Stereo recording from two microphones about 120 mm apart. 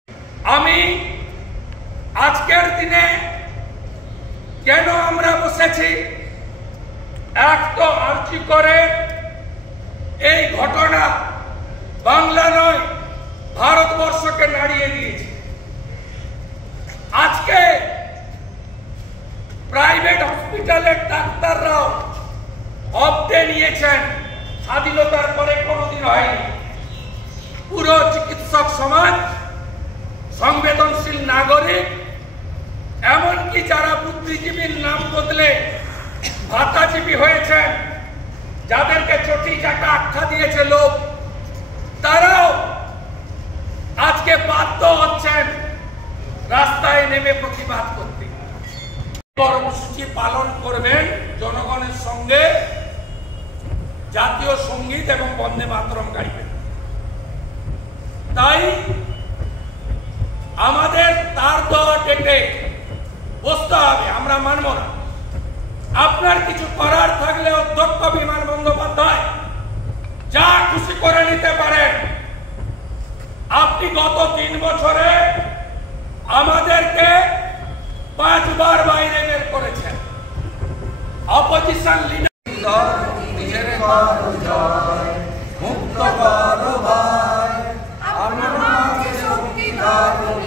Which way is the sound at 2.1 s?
15° left (ahead or behind).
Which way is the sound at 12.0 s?
20° left (ahead or behind).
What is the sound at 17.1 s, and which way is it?
Speech, 20° left (ahead or behind).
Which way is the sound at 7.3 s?
10° left (ahead or behind).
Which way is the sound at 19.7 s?
15° left (ahead or behind).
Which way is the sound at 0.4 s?
15° left (ahead or behind).